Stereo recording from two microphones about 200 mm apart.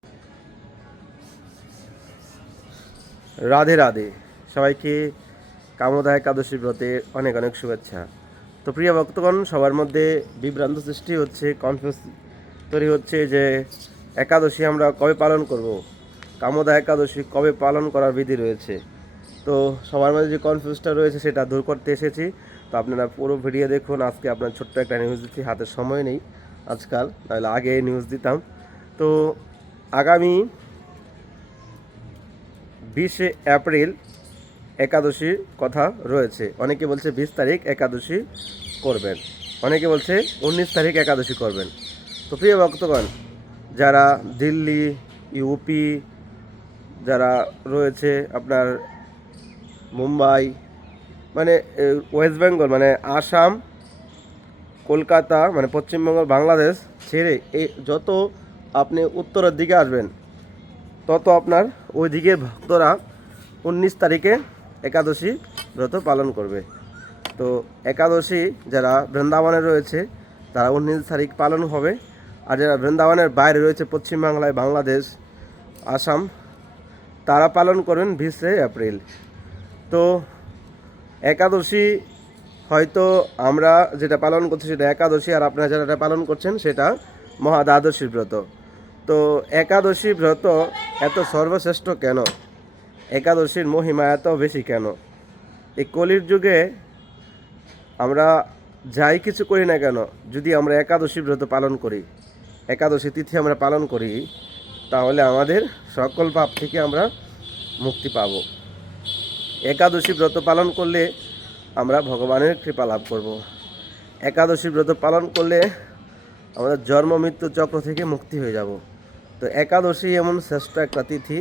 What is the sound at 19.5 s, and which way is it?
Speech, 20° right (ahead or behind).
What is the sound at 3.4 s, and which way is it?
Speech, 15° right (ahead or behind).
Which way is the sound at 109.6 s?
15° right (ahead or behind).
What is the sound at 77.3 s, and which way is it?
Speech, 15° right (ahead or behind).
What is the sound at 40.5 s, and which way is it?
Speech, 10° right (ahead or behind).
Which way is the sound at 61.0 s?
10° right (ahead or behind).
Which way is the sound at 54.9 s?
10° right (ahead or behind).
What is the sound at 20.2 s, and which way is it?
Speech, 20° right (ahead or behind).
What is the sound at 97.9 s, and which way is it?
Speech, 10° right (ahead or behind).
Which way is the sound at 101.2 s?
10° right (ahead or behind).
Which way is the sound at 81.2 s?
10° right (ahead or behind).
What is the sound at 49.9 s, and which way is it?
Speech, 20° right (ahead or behind).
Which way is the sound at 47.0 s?
10° right (ahead or behind).